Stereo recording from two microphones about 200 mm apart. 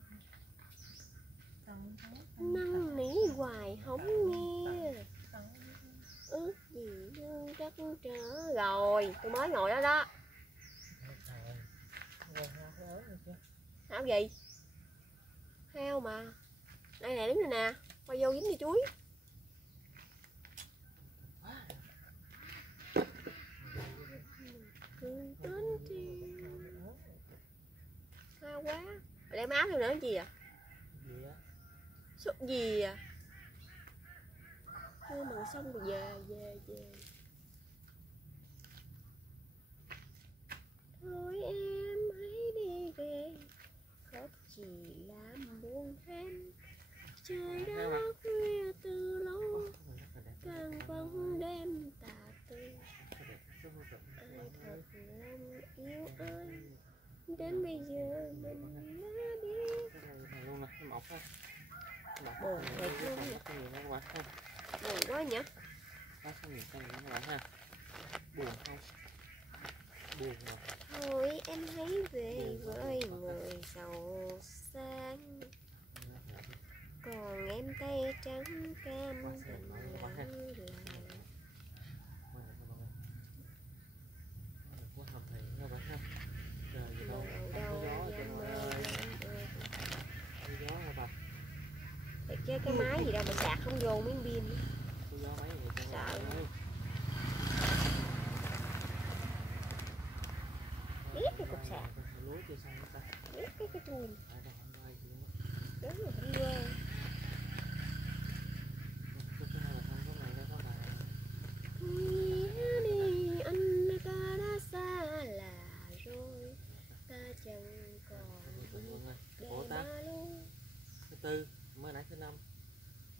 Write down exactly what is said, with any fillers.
Năn nỉ hoài không nghe. Ước gì trắc trở. Rồi tôi mới ngồi đó đó. Hảo gì? Heo mà. Đây nè, đứng này nè. Quay vô dính đi chuối. Cười đến chi. Sao quá. Đem áo theo nữa cái gì à? Suốt gì à? Chưa mà xong rồi về về về. Thôi em hãy đi về. Có chỉ làm buồn thêm. Trời đất khuya từ lâu. Càng vẫn đêm tà tư. Ai thật lòng yêu ơi. Đến bây giờ mình đã biết. Buồn thiệt luôn nhỉ. Buồn quá nhỉ. Buồn không? Buồn mà. Thôi em hãy về với người giàu sang. Còn em tay trắng cam tình lãng lại. Chứ cái máy gì đâu mà sạc không vô miếng pin. Sợ. Biết cái cục sạc. Biết cái cái chui. Đúng rồi không vô. Nghĩa đi anh ta đã xa là rồi. Ta chẳng còn gì để mà luôn. Thứ tư mới nãy thứ năm.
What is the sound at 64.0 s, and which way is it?
Speech, centre (ahead or behind).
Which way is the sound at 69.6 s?
Centre (ahead or behind).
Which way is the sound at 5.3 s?
50° right (ahead or behind).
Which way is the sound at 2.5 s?
Centre (ahead or behind).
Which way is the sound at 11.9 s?
50° right (ahead or behind).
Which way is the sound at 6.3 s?
Centre (ahead or behind).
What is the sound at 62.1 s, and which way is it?
Crow, 5° right (ahead or behind).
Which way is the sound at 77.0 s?
Centre (ahead or behind).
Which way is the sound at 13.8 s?
Centre (ahead or behind).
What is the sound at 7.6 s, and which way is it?
Speech, centre (ahead or behind).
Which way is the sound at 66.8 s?
5° left (ahead or behind).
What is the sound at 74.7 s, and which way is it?
Child singing, centre (ahead or behind).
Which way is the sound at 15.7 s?
Centre (ahead or behind).